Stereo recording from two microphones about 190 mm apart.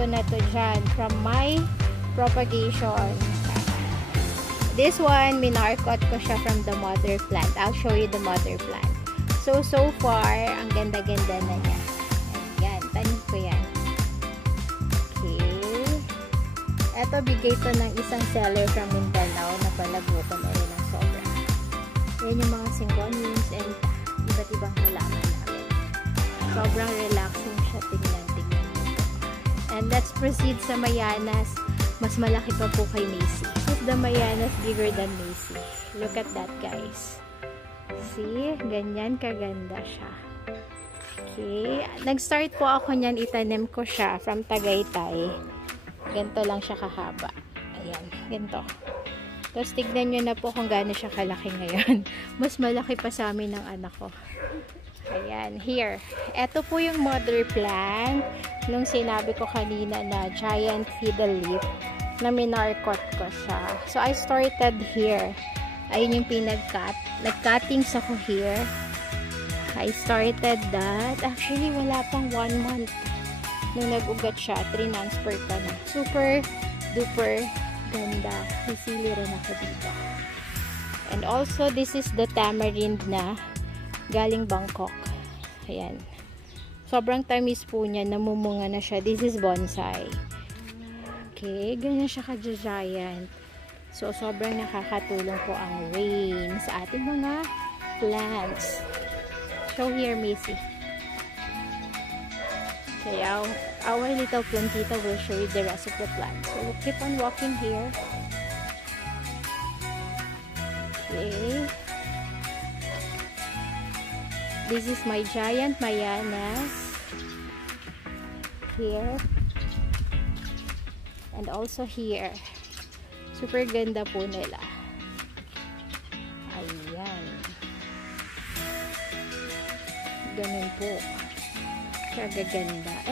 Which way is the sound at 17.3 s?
15° right (ahead or behind).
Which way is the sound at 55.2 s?
5° right (ahead or behind).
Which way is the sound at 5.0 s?
5° right (ahead or behind).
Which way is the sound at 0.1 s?
5° right (ahead or behind).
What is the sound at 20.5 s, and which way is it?
Music, centre (ahead or behind).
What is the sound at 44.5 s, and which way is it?
Speech, 10° right (ahead or behind).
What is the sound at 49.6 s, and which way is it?
Speech, centre (ahead or behind).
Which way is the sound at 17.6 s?
Centre (ahead or behind).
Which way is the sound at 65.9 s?
Centre (ahead or behind).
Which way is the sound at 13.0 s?
Centre (ahead or behind).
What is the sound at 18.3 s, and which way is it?
Music, 20° right (ahead or behind).